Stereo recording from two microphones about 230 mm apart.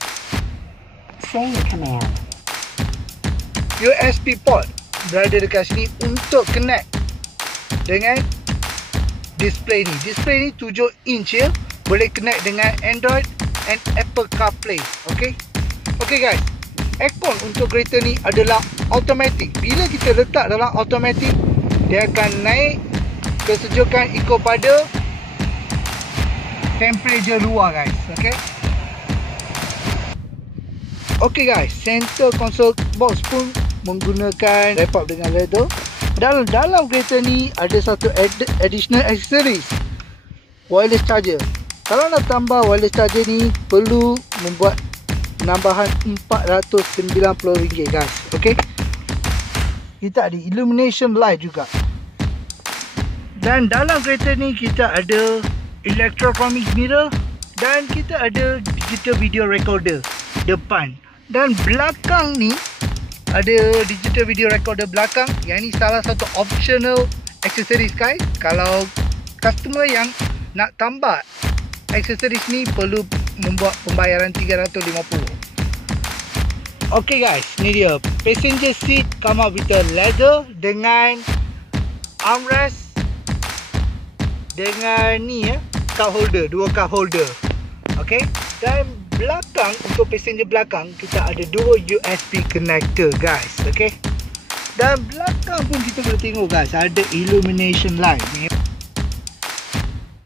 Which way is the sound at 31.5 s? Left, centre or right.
Left.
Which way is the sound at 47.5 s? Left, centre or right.
Centre.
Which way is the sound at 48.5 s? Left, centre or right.
Centre.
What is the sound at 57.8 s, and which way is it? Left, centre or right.
Speech, centre.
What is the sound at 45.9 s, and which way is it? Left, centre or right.
Speech, centre.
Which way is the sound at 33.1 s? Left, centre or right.
Centre.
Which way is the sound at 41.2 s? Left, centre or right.
Centre.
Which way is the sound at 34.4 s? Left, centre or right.
Left.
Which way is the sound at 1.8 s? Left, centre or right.
Centre.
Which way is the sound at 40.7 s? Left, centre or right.
Centre.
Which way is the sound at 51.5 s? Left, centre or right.
Centre.